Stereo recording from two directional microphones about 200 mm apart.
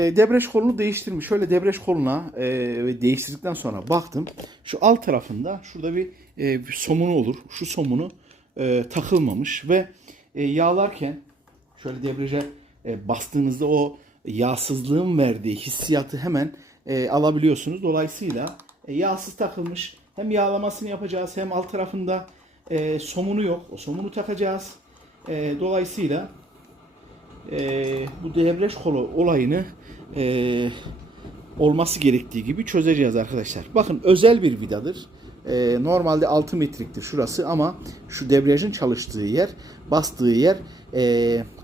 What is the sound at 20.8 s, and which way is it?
Speech, 35° right (ahead or behind).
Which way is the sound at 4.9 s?
45° right (ahead or behind).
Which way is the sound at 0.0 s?
15° right (ahead or behind).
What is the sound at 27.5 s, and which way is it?
Speech, 35° right (ahead or behind).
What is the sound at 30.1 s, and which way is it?
Speech, 25° right (ahead or behind).